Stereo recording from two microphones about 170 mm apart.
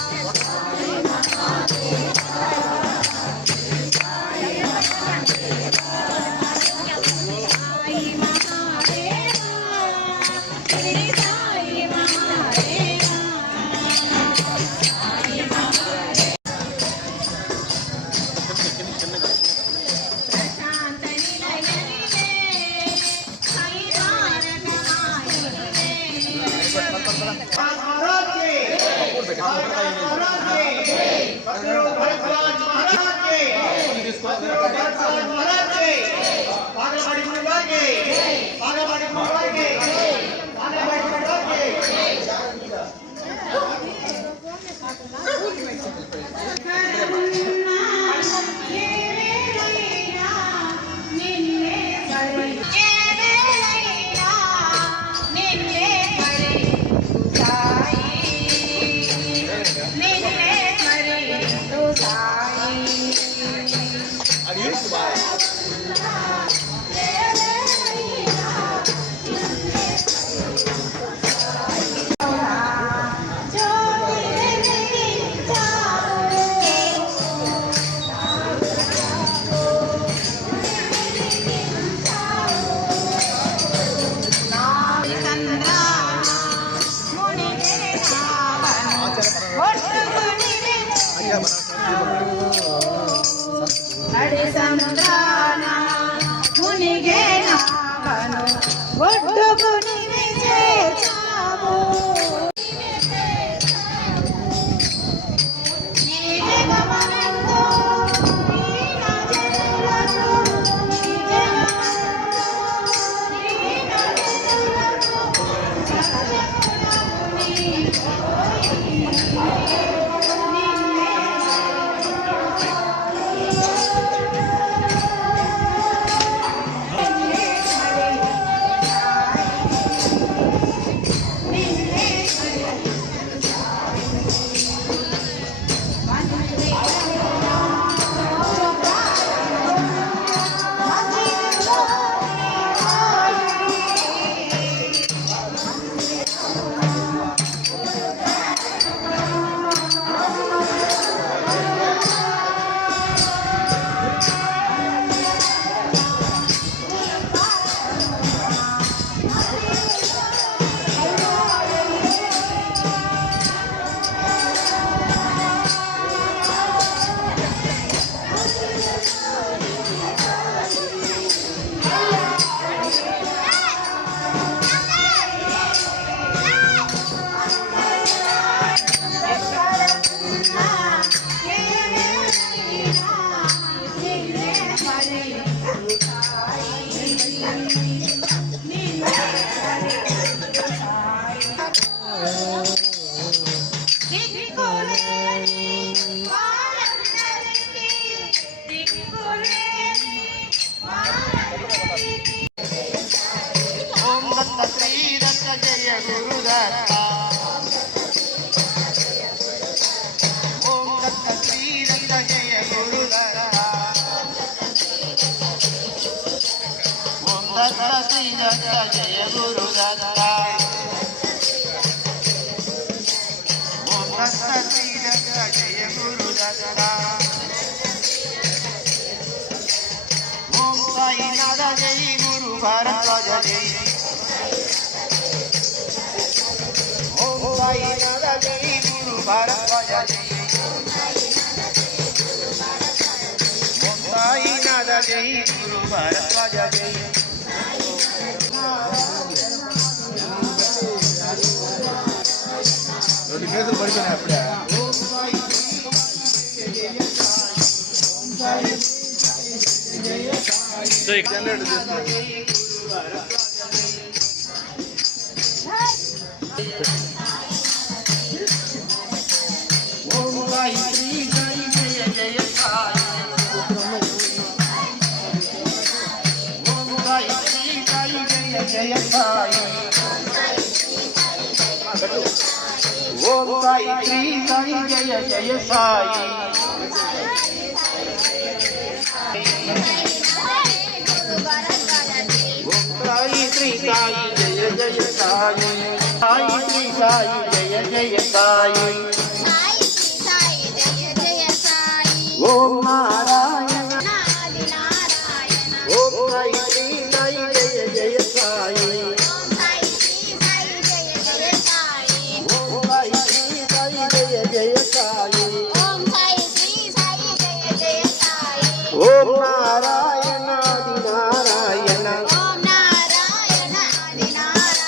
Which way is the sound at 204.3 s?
45° right (ahead or behind).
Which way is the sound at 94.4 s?
25° left (ahead or behind).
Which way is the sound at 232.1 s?
55° right (ahead or behind).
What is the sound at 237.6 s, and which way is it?
Music, 55° right (ahead or behind).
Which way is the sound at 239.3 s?
55° right (ahead or behind).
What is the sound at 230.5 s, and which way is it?
Music, 55° right (ahead or behind).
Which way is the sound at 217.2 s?
40° right (ahead or behind).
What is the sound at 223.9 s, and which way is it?
Music, 45° right (ahead or behind).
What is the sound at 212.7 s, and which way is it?
Music, 50° right (ahead or behind).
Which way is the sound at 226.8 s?
55° right (ahead or behind).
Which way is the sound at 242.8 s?
90° right.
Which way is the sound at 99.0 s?
25° left (ahead or behind).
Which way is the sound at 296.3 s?
35° left (ahead or behind).